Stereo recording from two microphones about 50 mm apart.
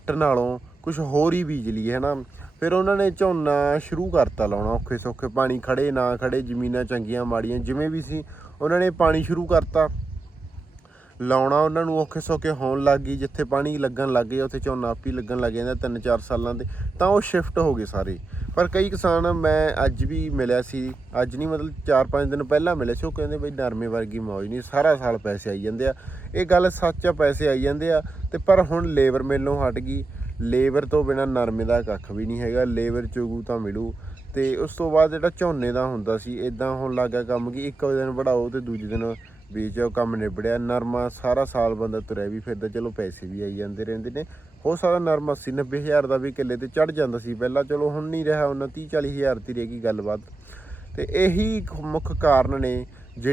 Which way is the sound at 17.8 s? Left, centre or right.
Left.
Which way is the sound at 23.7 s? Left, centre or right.
Left.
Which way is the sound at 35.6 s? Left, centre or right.
Left.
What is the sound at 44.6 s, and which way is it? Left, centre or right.
Speech, left.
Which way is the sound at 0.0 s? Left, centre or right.
Left.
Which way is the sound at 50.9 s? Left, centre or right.
Left.